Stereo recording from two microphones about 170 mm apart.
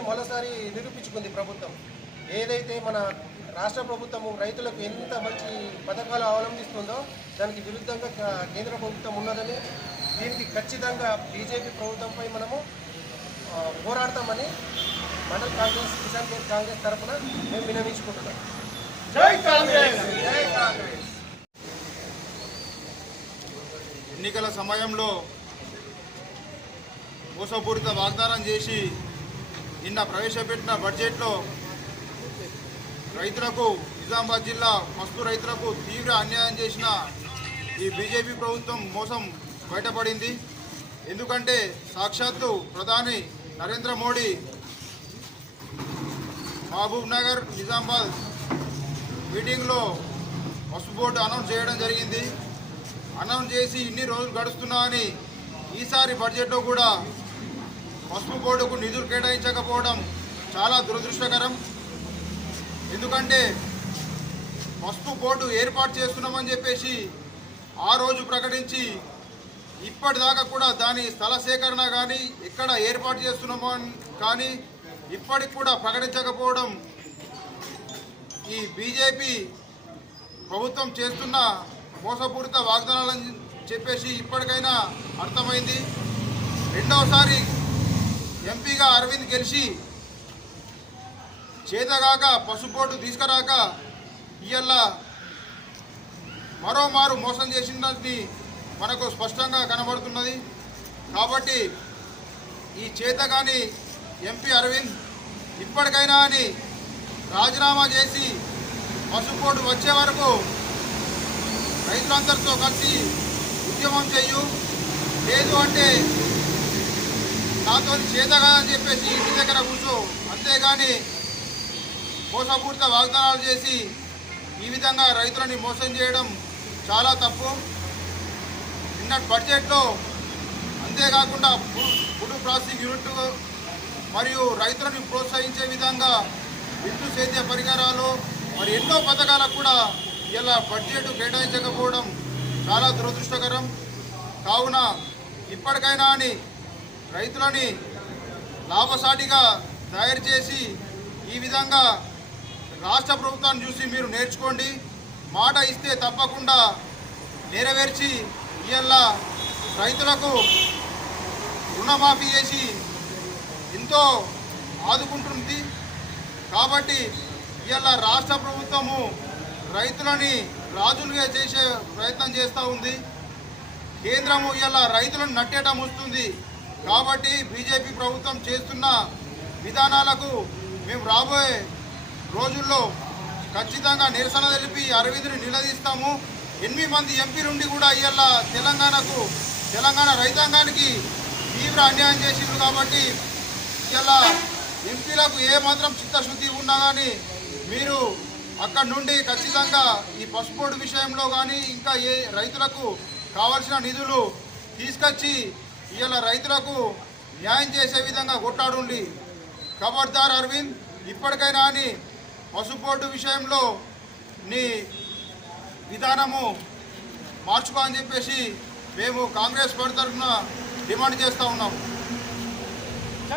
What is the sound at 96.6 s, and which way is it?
A man's voice, 5° right (ahead or behind).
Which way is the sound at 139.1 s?
Centre (ahead or behind).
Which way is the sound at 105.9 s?
5° right (ahead or behind).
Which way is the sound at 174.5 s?
5° right (ahead or behind).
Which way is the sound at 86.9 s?
5° right (ahead or behind).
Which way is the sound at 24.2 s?
Centre (ahead or behind).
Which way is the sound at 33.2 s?
Centre (ahead or behind).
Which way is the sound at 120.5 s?
5° right (ahead or behind).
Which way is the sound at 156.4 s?
Centre (ahead or behind).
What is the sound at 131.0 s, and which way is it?
A man's voice, 5° right (ahead or behind).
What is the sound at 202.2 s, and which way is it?
Speech, 25° left (ahead or behind).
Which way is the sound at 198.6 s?
5° right (ahead or behind).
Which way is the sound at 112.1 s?
Centre (ahead or behind).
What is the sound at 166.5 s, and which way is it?
A man's voice, 5° right (ahead or behind).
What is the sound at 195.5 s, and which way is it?
Speech, 5° right (ahead or behind).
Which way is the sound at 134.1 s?
5° right (ahead or behind).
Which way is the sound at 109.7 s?
5° right (ahead or behind).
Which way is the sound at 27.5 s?
5° right (ahead or behind).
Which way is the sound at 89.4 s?
5° right (ahead or behind).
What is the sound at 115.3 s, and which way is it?
A man's voice, 5° right (ahead or behind).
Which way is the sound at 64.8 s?
5° right (ahead or behind).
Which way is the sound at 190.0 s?
5° right (ahead or behind).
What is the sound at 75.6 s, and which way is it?
A man's voice, 5° right (ahead or behind).